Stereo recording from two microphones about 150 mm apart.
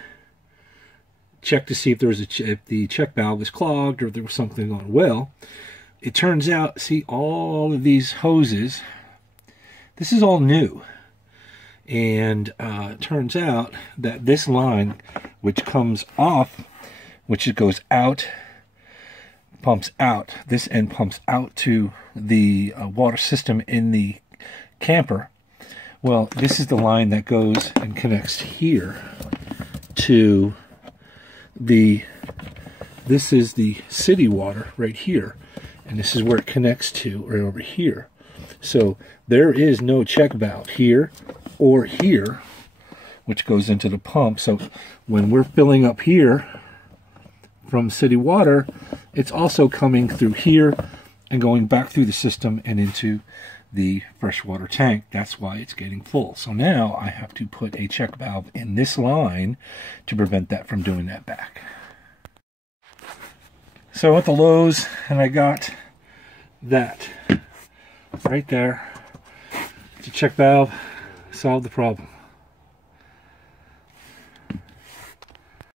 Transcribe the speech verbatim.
check to see if there was a ch if the check valve was clogged or if there was something going well. It turns out, see all of these hoses, this is all new. And uh, it turns out that this line, which comes off, which goes out, pumps out, this end pumps out to the uh, water system in the camper. Well, this is the line that goes and connects here to the, this is the city water right here. And this is where it connects to, right over here. So there is no check valve here or here, which goes into the pump. So when we're filling up here from city water, it's also coming through here and going back through the system and into the freshwater tank. That's why it's getting full. So now I have to put a check valve in this line to prevent that from doing that back. So I went to Lowe's and I got that right there. It's a check valve, solved the problem.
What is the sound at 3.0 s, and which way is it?
Speech, 10° left (ahead or behind).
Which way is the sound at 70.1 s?
5° right (ahead or behind).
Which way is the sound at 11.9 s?
5° left (ahead or behind).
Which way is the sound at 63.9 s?
10° left (ahead or behind).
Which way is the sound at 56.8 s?
20° left (ahead or behind).